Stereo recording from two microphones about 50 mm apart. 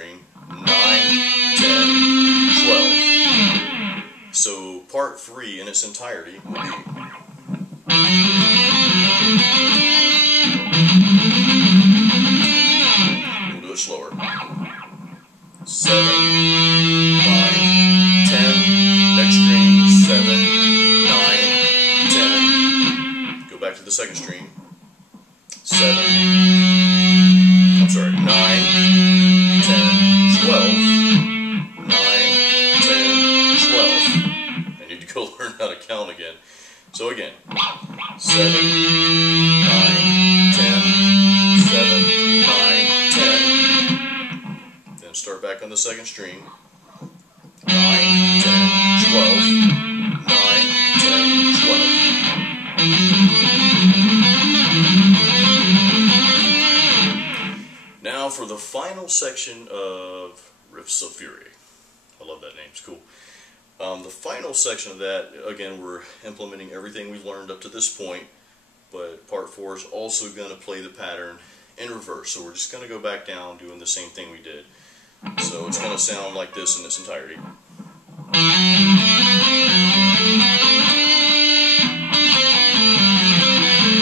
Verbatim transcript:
nine, ten, twelve. So part three in its entirety will be we'll do it slower. seven, nine, ten, next string, seven, nine, ten. Go back to the second string. seven, I'm sorry, nine, ten, twelve, nine, ten, twelve. I need to go learn how to count again. So again, seven, nine, ten, seven, nine, ten. Then start back on the second string. nine, ten, twelve, nine, ten, twelve. Now for the final section of Riffs of Fury. I love that name, it's cool. Um, the final section of that, again, we're implementing everything we've learned up to this point, but part four is also going to play the pattern in reverse. So we're just going to go back down doing the same thing we did. So it's going to sound like this in its entirety.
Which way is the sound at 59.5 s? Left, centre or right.
Centre.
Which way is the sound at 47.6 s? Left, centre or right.
Right.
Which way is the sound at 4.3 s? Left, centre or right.
Centre.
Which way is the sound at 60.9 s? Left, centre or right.
Centre.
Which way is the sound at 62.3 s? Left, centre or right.
Centre.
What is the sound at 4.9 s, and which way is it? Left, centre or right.
Speech, centre.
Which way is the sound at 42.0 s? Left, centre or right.
Right.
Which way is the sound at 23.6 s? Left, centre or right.
Centre.